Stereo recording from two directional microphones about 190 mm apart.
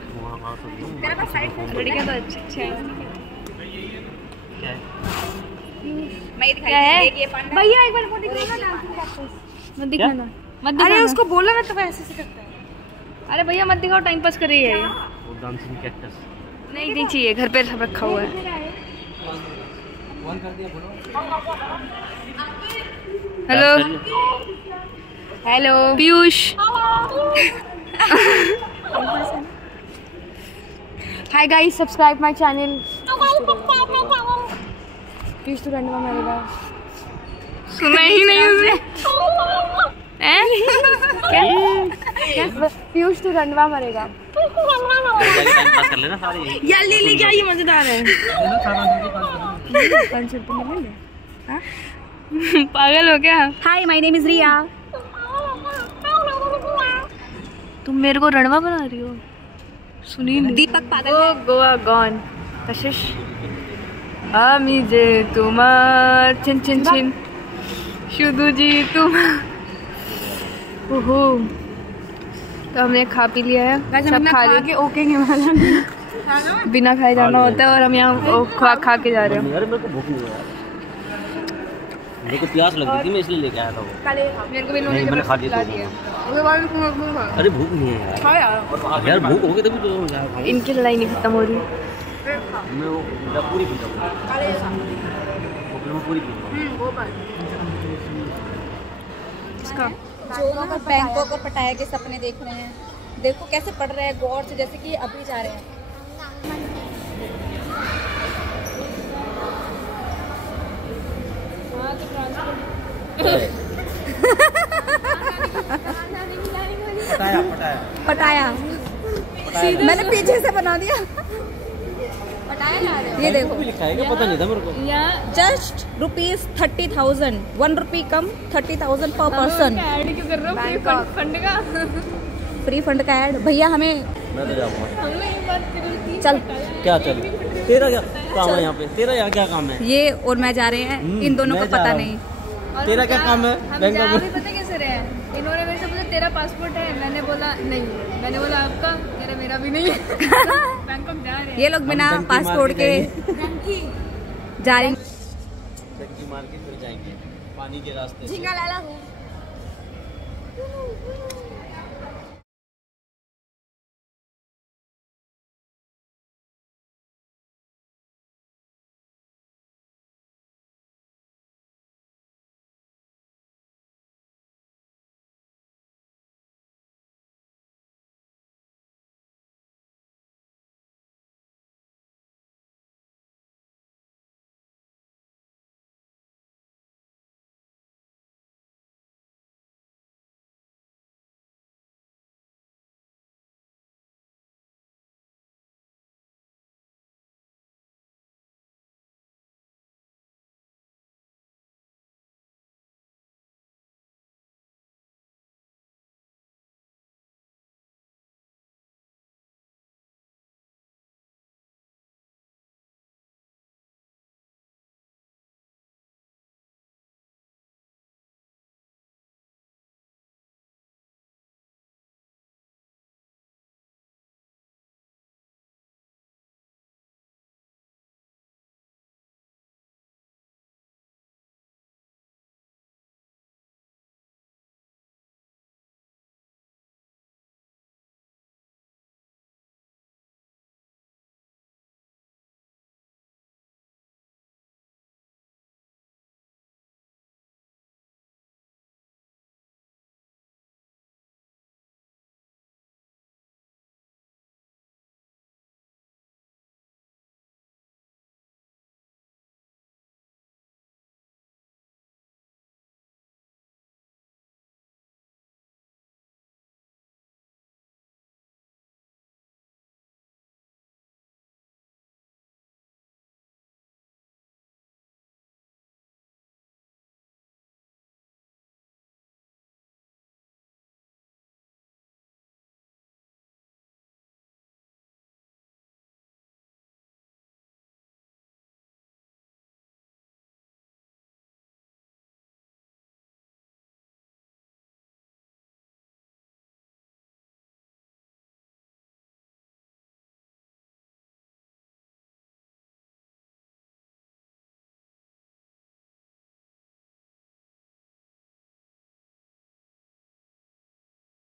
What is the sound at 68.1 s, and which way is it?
Speech, 25° left (ahead or behind).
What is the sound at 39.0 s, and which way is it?
Fowl, 15° right (ahead or behind).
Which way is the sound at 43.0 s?
Centre (ahead or behind).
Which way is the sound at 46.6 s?
45° left (ahead or behind).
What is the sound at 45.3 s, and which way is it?
Speech, 65° right (ahead or behind).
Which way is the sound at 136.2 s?
10° right (ahead or behind).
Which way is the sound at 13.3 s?
35° right (ahead or behind).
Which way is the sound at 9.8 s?
40° right (ahead or behind).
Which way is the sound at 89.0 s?
55° left (ahead or behind).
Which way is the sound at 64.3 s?
15° left (ahead or behind).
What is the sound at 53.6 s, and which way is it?
A woman's voice, 65° right (ahead or behind).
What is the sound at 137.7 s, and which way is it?
A man's voice, 15° left (ahead or behind).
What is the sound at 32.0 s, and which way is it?
A woman's voice, 20° left (ahead or behind).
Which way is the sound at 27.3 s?
60° right (ahead or behind).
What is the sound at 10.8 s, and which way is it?
A woman's voice, 35° left (ahead or behind).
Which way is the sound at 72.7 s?
20° left (ahead or behind).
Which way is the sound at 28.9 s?
15° right (ahead or behind).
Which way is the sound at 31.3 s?
40° left (ahead or behind).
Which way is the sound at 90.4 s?
Centre (ahead or behind).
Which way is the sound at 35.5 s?
30° left (ahead or behind).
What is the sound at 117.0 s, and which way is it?
A woman's voice, 15° right (ahead or behind).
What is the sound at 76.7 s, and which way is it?
Speech, 40° left (ahead or behind).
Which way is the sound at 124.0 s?
25° right (ahead or behind).